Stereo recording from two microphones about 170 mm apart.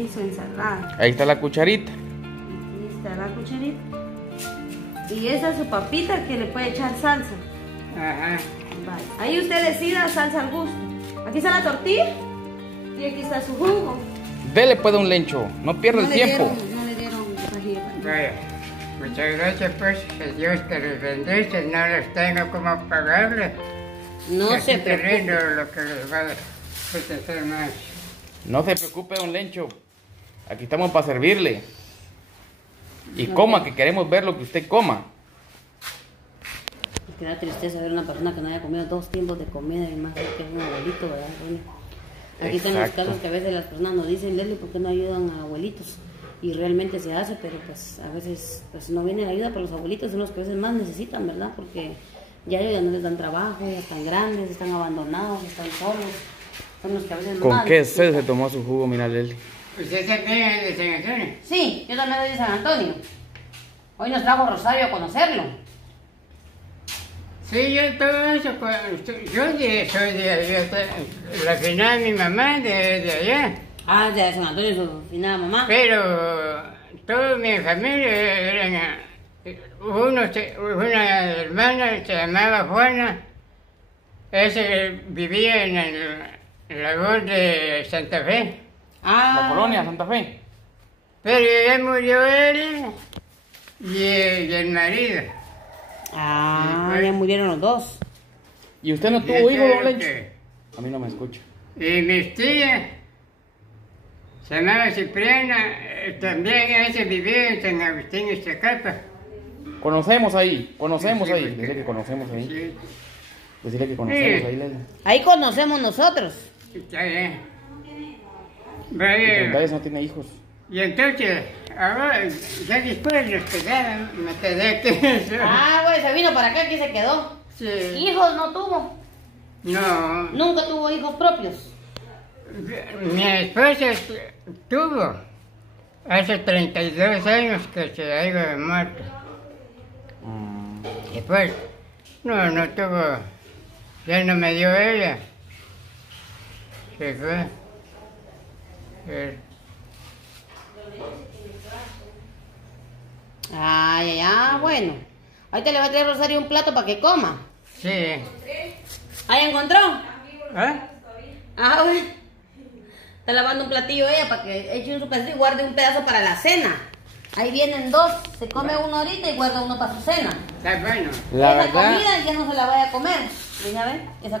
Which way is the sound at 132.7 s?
10° left (ahead or behind).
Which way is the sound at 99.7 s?
15° right (ahead or behind).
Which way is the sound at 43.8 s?
45° left (ahead or behind).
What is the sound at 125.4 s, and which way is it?
A woman's voice, 45° left (ahead or behind).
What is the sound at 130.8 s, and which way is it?
Speech, 35° left (ahead or behind).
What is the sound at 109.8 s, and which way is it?
Speech, 20° right (ahead or behind).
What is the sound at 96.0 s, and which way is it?
Speech, 45° left (ahead or behind).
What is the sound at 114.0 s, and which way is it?
Speech, 5° left (ahead or behind).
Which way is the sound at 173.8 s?
15° left (ahead or behind).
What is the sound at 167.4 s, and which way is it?
A woman's voice, 50° left (ahead or behind).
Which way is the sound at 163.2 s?
65° left (ahead or behind).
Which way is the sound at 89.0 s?
45° left (ahead or behind).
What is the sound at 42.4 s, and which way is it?
Speech, 50° left (ahead or behind).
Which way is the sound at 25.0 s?
Centre (ahead or behind).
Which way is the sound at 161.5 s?
65° left (ahead or behind).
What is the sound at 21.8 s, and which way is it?
Speech, centre (ahead or behind).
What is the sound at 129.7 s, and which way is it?
Speech, 10° right (ahead or behind).